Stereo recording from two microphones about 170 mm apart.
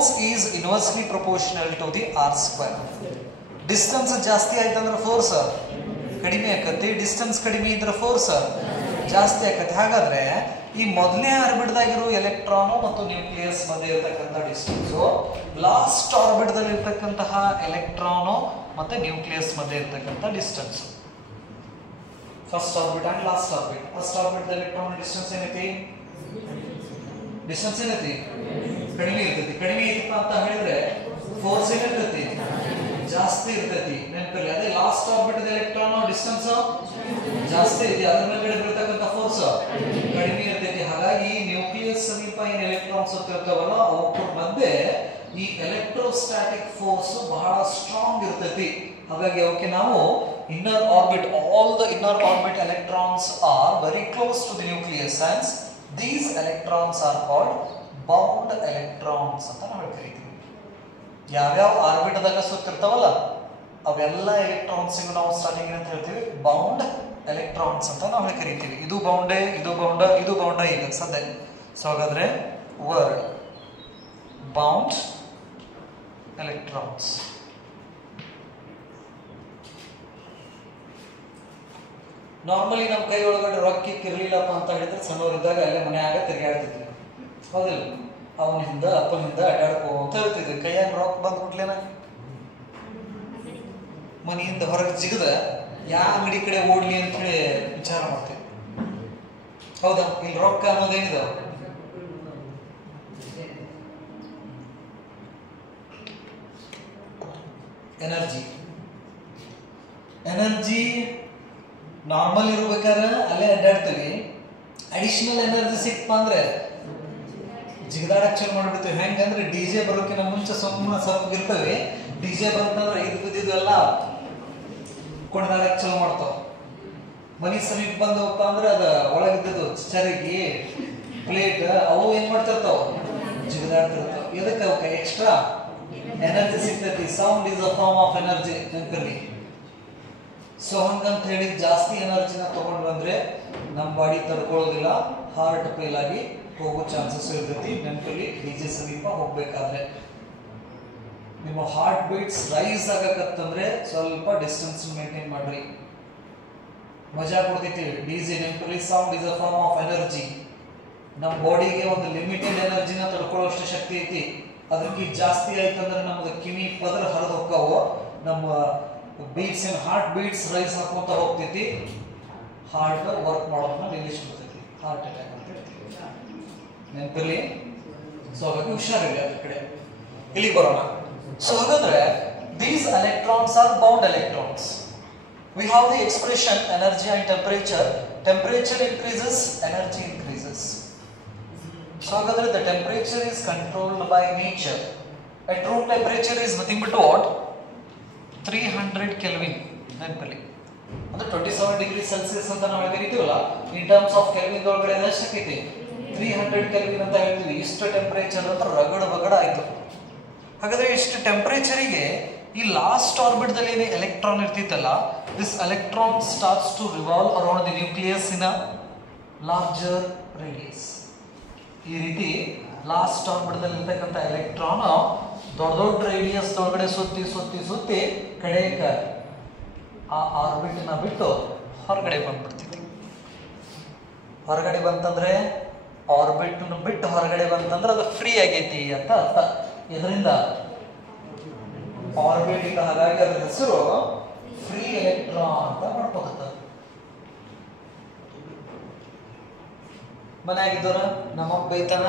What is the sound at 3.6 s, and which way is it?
A woman's voice, 20° right (ahead or behind).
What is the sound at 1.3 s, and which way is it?
A woman's voice, 20° right (ahead or behind).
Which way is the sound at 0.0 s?
20° right (ahead or behind).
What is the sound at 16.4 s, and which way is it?
A man's voice, 15° right (ahead or behind).